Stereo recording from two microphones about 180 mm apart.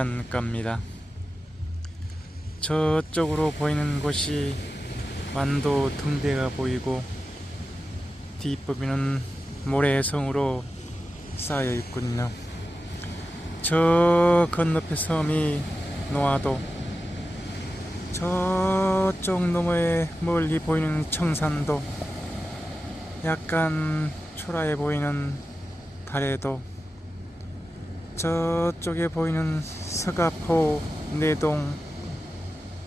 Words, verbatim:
갑니다. 저쪽으로 보이는 곳이 완도 등대가 보이고 뒷부분은 모래성으로 쌓여 있군요. 저 건너편 섬이 노아도, 저쪽 너머에 멀리 보이는 청산도, 약간 초라해 보이는 달해도, 저쪽에 보이는 서가포 내동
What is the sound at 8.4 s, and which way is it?
Speech, centre (ahead or behind).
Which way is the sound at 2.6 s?
5° left (ahead or behind).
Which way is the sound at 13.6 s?
10° left (ahead or behind).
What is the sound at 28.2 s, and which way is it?
Mantra, 15° left (ahead or behind).